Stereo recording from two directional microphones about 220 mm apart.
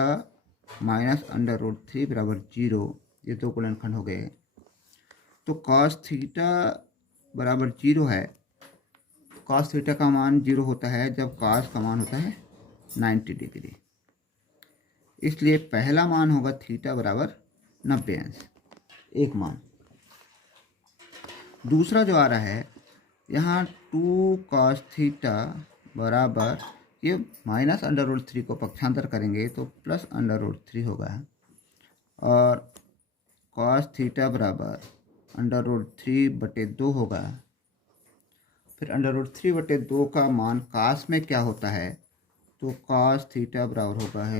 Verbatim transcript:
Minus under root three बराबर zero, ये दो गुणनखंड हो गए। तो कॉस थीटा बराबर जीरो है। कॉस थीटा का मान जीरो होता है जब कॉस का मान होता है नाइन्टी डिग्री, इसलिए पहला मान होगा थीटा बराबर नब्बे अंश, एक मान। दूसरा जो आ रहा है यहाँ टू कॉस थीटा बराबर, ये माइनस अंडर रूट थ्री को पक्षांतर करेंगे तो प्लस अंडर रूट थ्री होगा, और कॉस थीटा बराबर अंडर रूट थ्री बटे दो होगा। फिर अंडर रूट थ्री बटे दो का मान कास में क्या होता है, तो कॉस थीटा बराबर होगा है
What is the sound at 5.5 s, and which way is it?
Speech, 50° left (ahead or behind).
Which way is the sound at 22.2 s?
50° left (ahead or behind).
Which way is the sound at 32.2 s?
50° left (ahead or behind).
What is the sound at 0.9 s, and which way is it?
Speech, 50° left (ahead or behind).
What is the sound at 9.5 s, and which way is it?
Speech, 40° left (ahead or behind).